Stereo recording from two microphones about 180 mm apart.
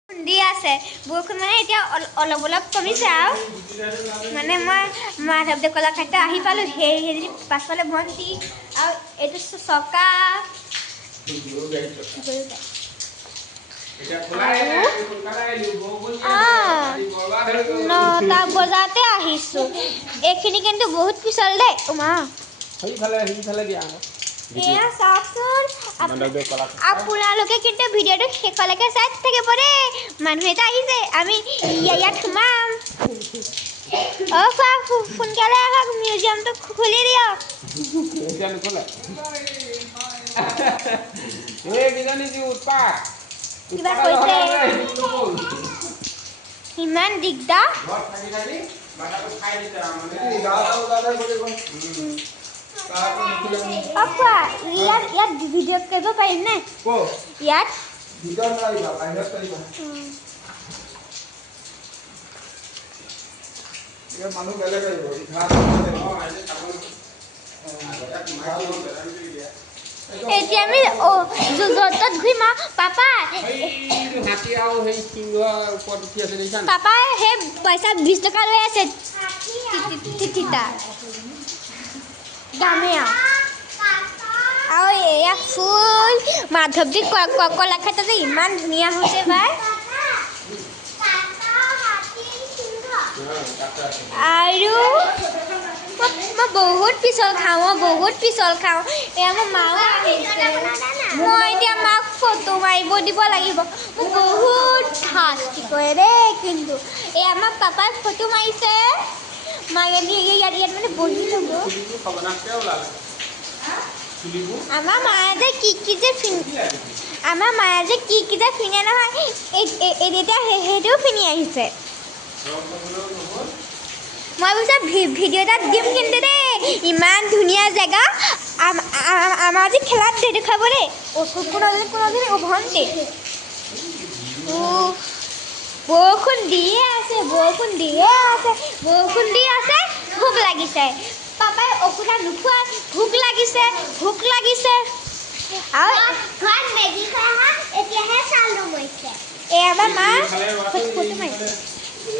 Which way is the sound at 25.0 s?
25° left (ahead or behind).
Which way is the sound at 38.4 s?
35° left (ahead or behind).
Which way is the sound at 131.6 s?
15° right (ahead or behind).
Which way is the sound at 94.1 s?
5° right (ahead or behind).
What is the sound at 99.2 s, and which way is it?
A child's voice, 10° left (ahead or behind).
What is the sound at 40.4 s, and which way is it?
Speech, 35° left (ahead or behind).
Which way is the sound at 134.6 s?
10° left (ahead or behind).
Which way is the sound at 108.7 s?
20° left (ahead or behind).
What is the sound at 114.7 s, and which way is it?
A child's voice, 25° left (ahead or behind).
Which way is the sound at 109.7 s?
20° left (ahead or behind).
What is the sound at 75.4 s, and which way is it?
Speech, 30° right (ahead or behind).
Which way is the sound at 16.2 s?
5° right (ahead or behind).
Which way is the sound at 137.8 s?
20° left (ahead or behind).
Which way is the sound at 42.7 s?
35° left (ahead or behind).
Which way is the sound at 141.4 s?
15° left (ahead or behind).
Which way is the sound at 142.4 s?
20° left (ahead or behind).